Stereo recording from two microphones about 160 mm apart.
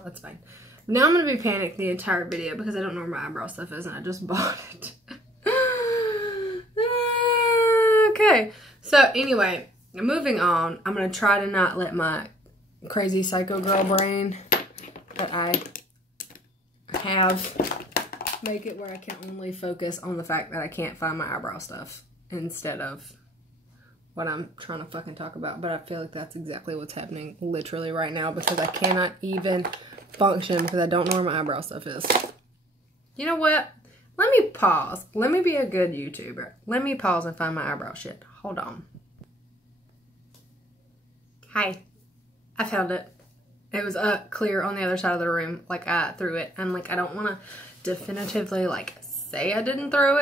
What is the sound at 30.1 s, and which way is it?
Speech, 30° right (ahead or behind).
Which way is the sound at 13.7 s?
40° left (ahead or behind).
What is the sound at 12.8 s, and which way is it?
Speech, 25° left (ahead or behind).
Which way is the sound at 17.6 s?
70° left (ahead or behind).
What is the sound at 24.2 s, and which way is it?
Speech, 25° right (ahead or behind).